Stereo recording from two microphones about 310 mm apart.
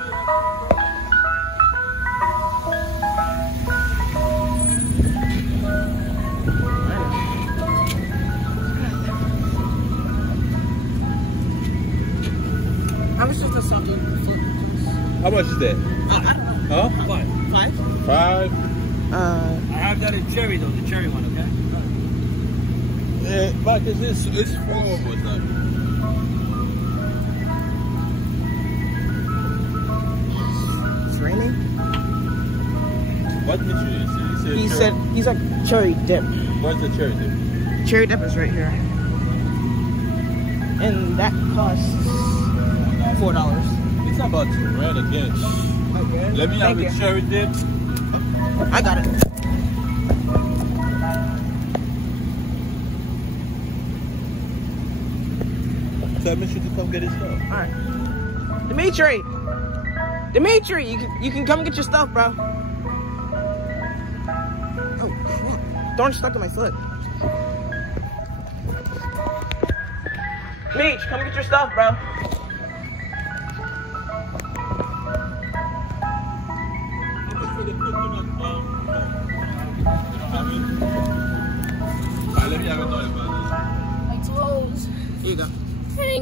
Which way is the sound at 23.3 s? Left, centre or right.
Left.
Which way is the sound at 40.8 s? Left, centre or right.
Centre.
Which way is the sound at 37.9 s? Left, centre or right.
Centre.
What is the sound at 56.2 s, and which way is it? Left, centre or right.
Speech, left.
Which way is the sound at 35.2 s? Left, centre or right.
Centre.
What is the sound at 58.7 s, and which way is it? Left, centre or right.
Speech, centre.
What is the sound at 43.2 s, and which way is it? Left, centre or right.
Speech, centre.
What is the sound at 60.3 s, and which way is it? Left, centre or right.
Speech, centre.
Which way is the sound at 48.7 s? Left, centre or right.
Centre.